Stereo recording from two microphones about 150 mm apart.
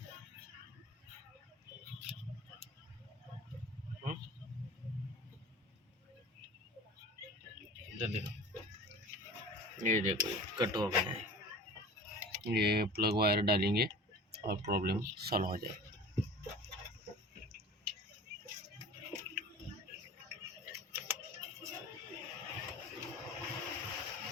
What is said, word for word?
হুম देखो ये देखो कट हो गया है, ये प्लग वायर डालेंगे और प्रॉब्लम सॉल्व हो जाएगी।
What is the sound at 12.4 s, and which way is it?
Speech, 90° right.